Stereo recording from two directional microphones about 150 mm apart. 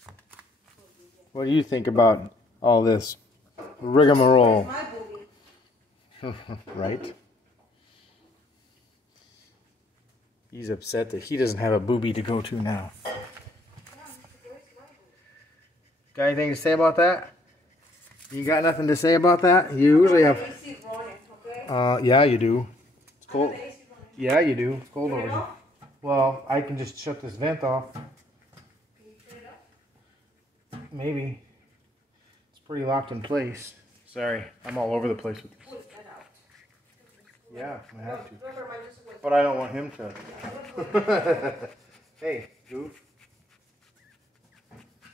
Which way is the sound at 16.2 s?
10° left (ahead or behind).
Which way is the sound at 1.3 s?
30° left (ahead or behind).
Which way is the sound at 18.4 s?
20° left (ahead or behind).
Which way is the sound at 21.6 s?
25° left (ahead or behind).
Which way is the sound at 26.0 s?
20° right (ahead or behind).